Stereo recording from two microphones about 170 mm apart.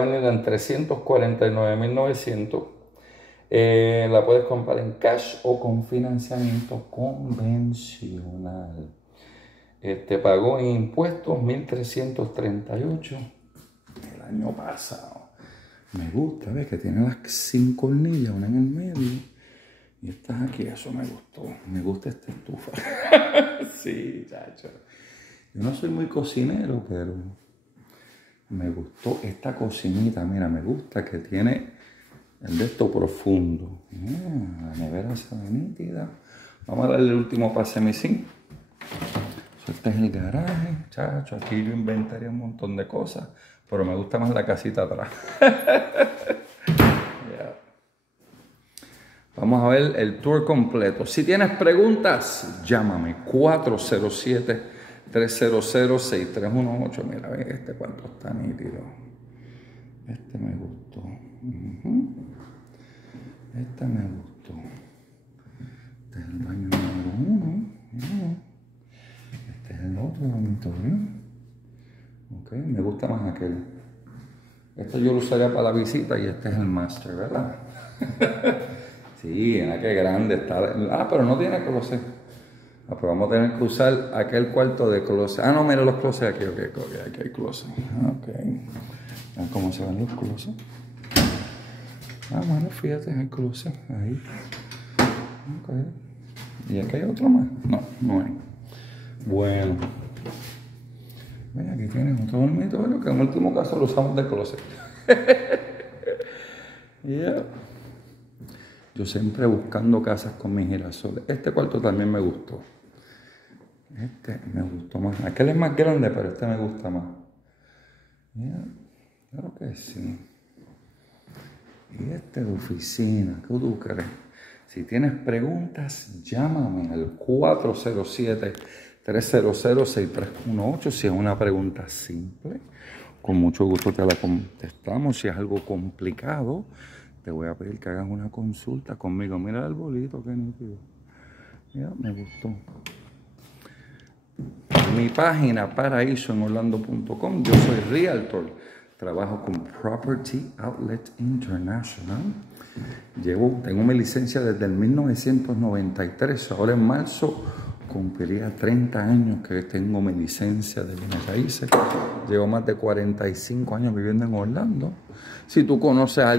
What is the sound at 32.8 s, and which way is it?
Speech, 30° left (ahead or behind).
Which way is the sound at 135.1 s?
5° left (ahead or behind).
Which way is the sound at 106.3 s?
30° left (ahead or behind).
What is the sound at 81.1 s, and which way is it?
Speech, centre (ahead or behind).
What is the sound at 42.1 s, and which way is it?
Speech, 5° left (ahead or behind).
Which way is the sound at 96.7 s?
5° left (ahead or behind).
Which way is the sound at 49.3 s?
5° right (ahead or behind).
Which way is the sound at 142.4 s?
25° left (ahead or behind).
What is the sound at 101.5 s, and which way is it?
Speech, 15° left (ahead or behind).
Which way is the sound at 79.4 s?
10° right (ahead or behind).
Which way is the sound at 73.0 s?
15° left (ahead or behind).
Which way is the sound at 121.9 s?
15° left (ahead or behind).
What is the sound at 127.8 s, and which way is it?
Speech, centre (ahead or behind).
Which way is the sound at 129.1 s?
10° right (ahead or behind).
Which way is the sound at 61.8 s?
Centre (ahead or behind).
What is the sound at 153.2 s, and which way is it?
A man's voice, 15° left (ahead or behind).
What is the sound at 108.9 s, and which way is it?
Speech, 30° left (ahead or behind).